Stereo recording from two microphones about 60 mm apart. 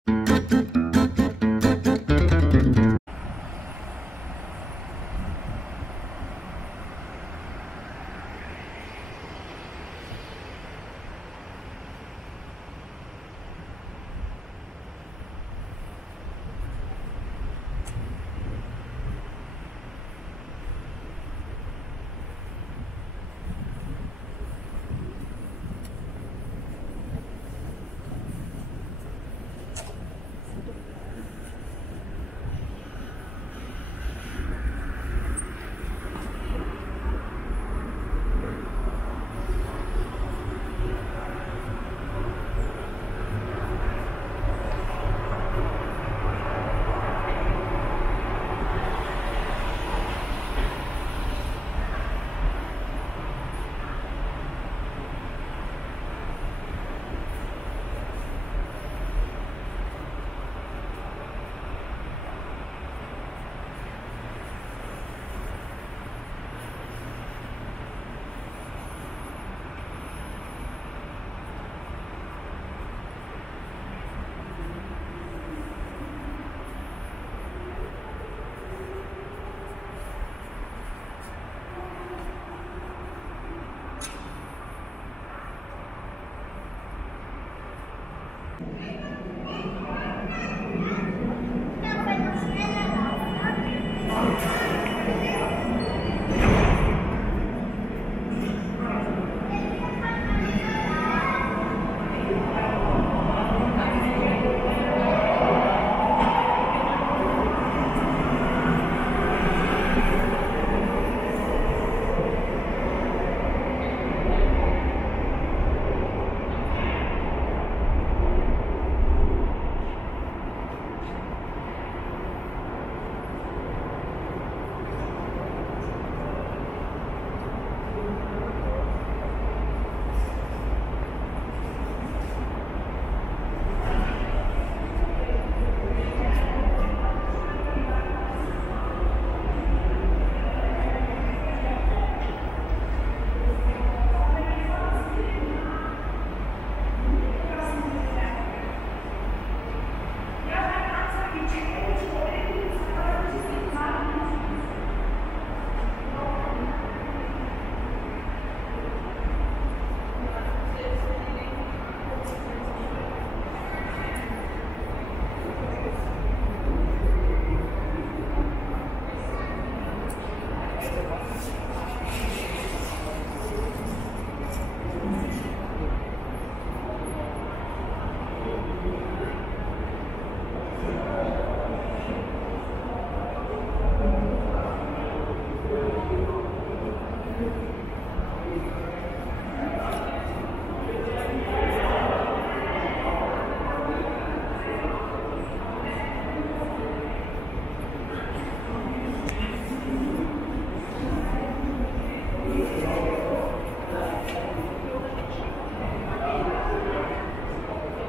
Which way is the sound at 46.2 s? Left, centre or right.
Centre.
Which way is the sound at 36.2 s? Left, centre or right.
Centre.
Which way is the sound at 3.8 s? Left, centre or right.
Right.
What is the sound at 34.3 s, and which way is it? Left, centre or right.
Vehicle, right.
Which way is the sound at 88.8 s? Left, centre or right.
Left.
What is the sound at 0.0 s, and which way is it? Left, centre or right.
Music, centre.